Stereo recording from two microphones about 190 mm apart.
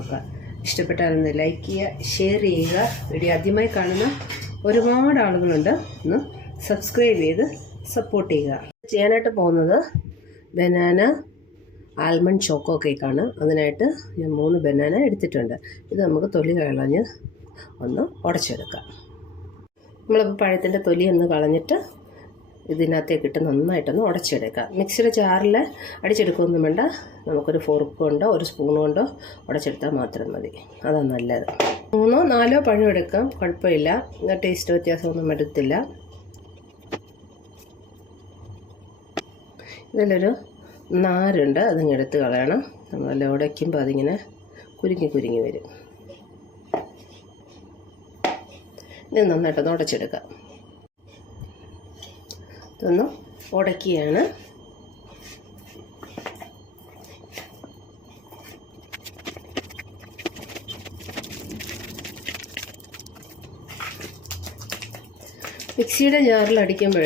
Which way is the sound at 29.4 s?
50° left (ahead or behind).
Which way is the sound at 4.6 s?
65° left (ahead or behind).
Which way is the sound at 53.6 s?
55° left (ahead or behind).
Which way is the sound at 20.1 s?
50° left (ahead or behind).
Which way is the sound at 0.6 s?
65° left (ahead or behind).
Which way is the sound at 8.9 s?
45° left (ahead or behind).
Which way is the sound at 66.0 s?
55° left (ahead or behind).